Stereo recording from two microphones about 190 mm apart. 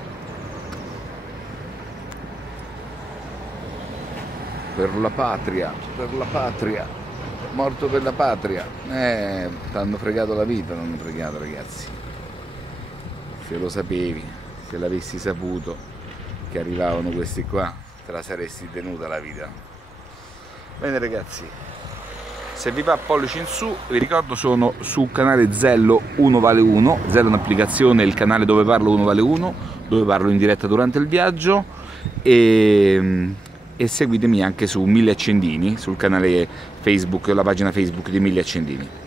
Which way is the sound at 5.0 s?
5° left (ahead or behind).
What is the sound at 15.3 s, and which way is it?
Speech, 5° right (ahead or behind).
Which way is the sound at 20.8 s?
15° right (ahead or behind).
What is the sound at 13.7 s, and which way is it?
Speech, centre (ahead or behind).